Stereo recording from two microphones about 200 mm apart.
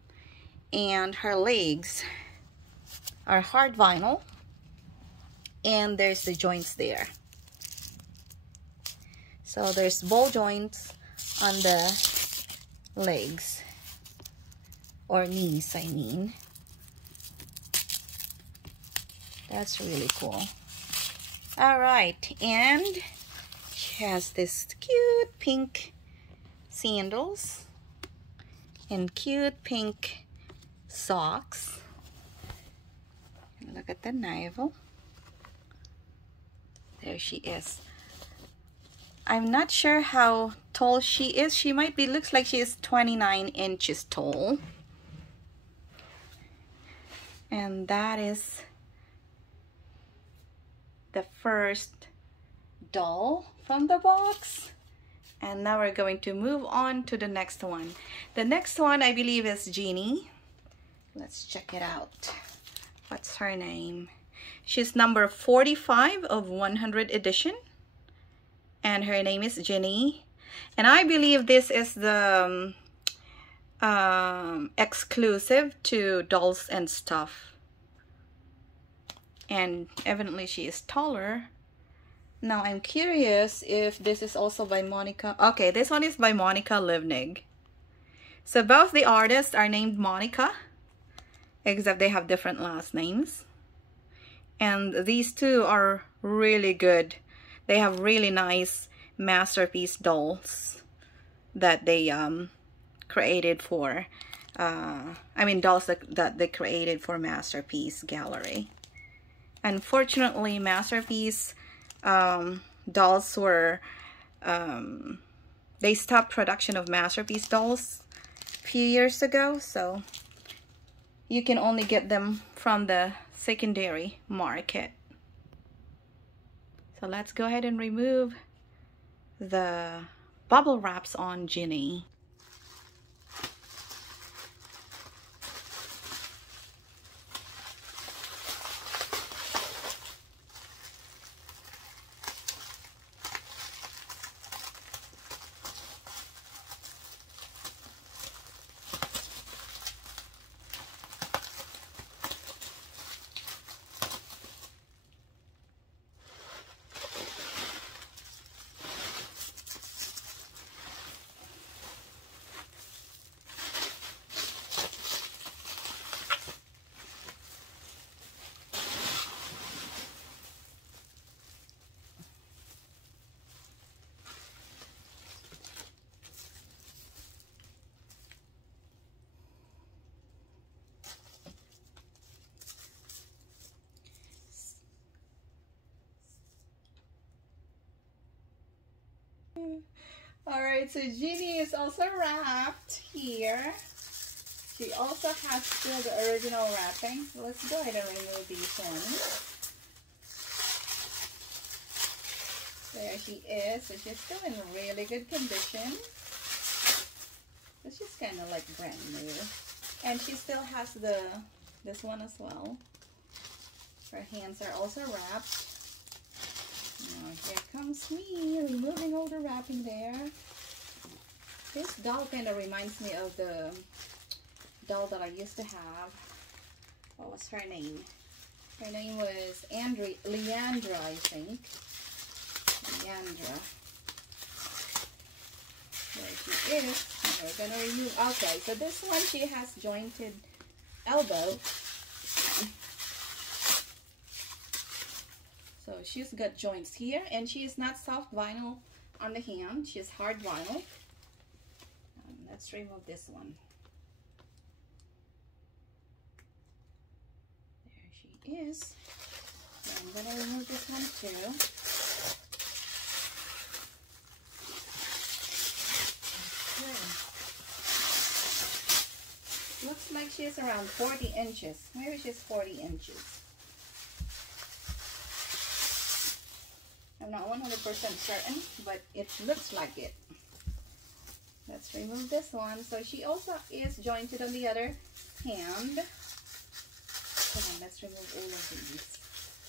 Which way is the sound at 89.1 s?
5° left (ahead or behind).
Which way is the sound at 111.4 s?
10° left (ahead or behind).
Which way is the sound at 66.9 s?
5° left (ahead or behind).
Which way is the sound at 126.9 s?
5° left (ahead or behind).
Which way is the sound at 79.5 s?
5° left (ahead or behind).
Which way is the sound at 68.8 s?
5° left (ahead or behind).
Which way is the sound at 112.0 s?
10° left (ahead or behind).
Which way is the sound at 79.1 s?
30° left (ahead or behind).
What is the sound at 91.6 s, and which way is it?
Speech, 5° left (ahead or behind).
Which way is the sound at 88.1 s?
10° left (ahead or behind).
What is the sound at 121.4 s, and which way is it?
A woman's voice, 20° left (ahead or behind).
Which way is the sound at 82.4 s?
20° left (ahead or behind).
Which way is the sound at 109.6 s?
10° left (ahead or behind).